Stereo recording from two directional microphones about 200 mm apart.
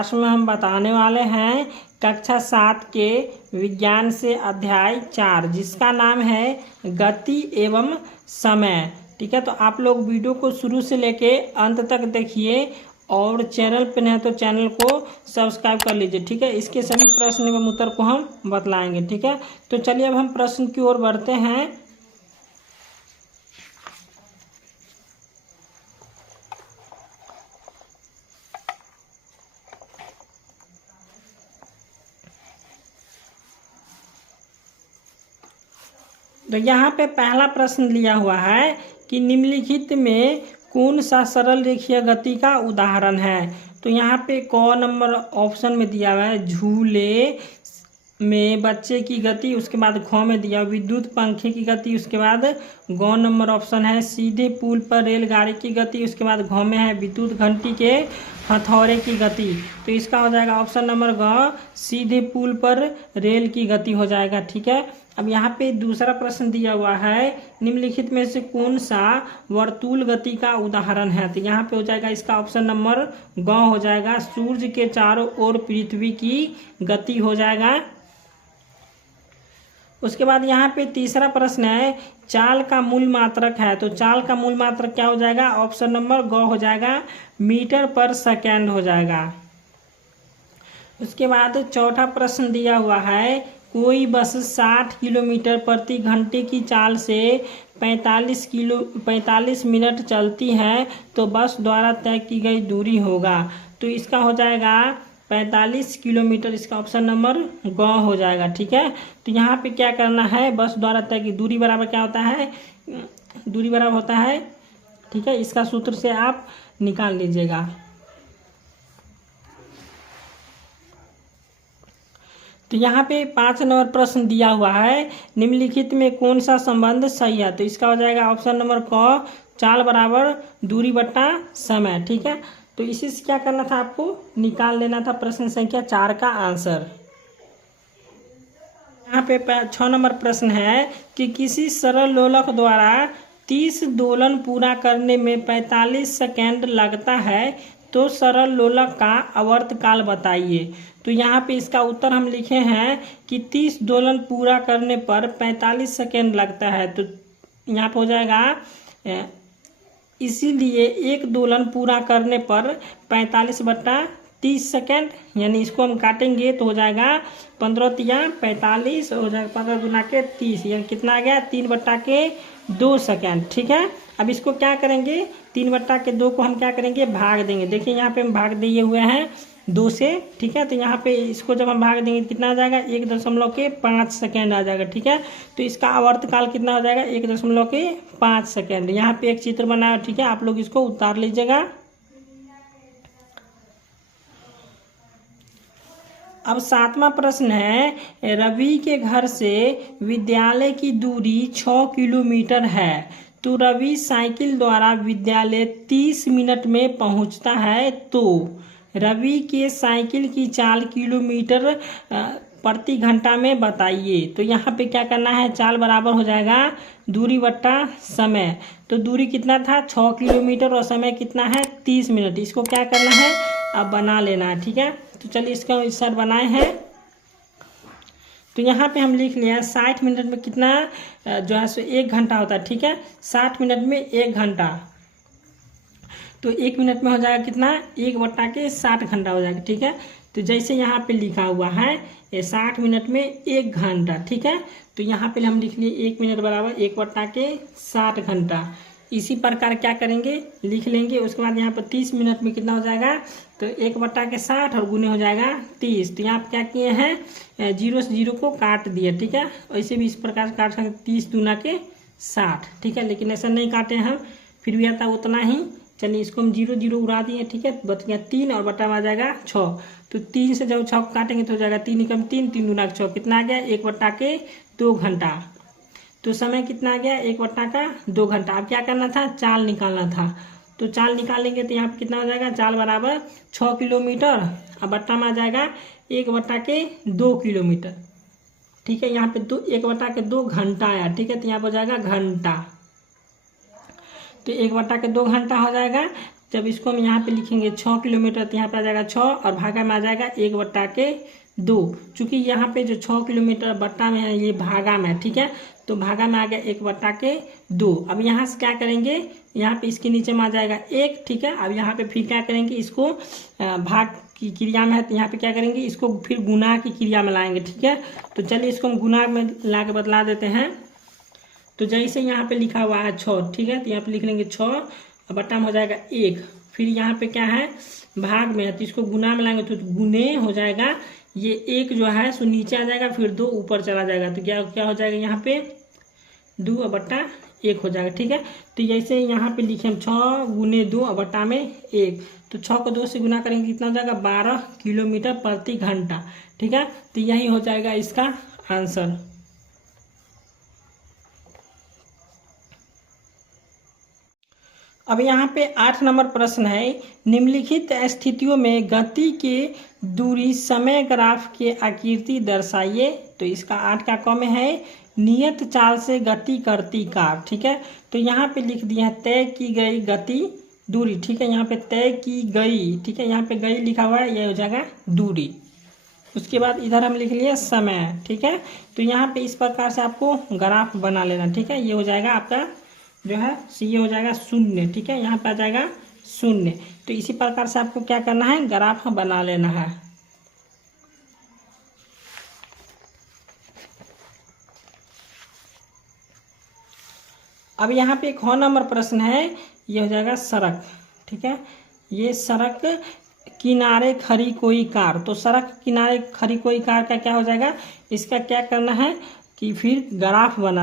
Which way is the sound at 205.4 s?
35° right (ahead or behind).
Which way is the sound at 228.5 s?
35° right (ahead or behind).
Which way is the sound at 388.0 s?
30° right (ahead or behind).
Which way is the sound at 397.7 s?
30° right (ahead or behind).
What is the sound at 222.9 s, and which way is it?
Speech, centre (ahead or behind).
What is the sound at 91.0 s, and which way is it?
Speech, 45° right (ahead or behind).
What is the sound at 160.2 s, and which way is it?
Speech, 35° right (ahead or behind).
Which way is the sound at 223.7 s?
40° right (ahead or behind).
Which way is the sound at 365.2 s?
35° right (ahead or behind).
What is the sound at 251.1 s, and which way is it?
Speech, 45° right (ahead or behind).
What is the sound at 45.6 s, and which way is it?
Speech, 45° right (ahead or behind).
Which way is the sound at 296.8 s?
40° right (ahead or behind).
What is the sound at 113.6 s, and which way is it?
Speech, 35° right (ahead or behind).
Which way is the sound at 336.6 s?
45° right (ahead or behind).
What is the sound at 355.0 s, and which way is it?
Speech, 35° right (ahead or behind).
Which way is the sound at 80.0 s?
40° right (ahead or behind).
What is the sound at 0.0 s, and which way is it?
Speech, 25° right (ahead or behind).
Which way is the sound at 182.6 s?
35° right (ahead or behind).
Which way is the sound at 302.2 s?
45° right (ahead or behind).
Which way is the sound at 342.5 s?
45° right (ahead or behind).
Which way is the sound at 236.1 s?
45° right (ahead or behind).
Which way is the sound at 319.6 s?
40° right (ahead or behind).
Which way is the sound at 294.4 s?
35° right (ahead or behind).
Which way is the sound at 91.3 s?
40° right (ahead or behind).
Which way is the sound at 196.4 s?
40° right (ahead or behind).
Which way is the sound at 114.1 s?
35° right (ahead or behind).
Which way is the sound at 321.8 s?
45° right (ahead or behind).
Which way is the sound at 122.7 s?
35° right (ahead or behind).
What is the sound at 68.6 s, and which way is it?
Speech, 50° right (ahead or behind).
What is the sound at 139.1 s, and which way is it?
Speech, 45° right (ahead or behind).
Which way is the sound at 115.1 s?
25° right (ahead or behind).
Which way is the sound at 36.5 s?
40° right (ahead or behind).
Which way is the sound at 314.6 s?
40° right (ahead or behind).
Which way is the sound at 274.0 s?
45° right (ahead or behind).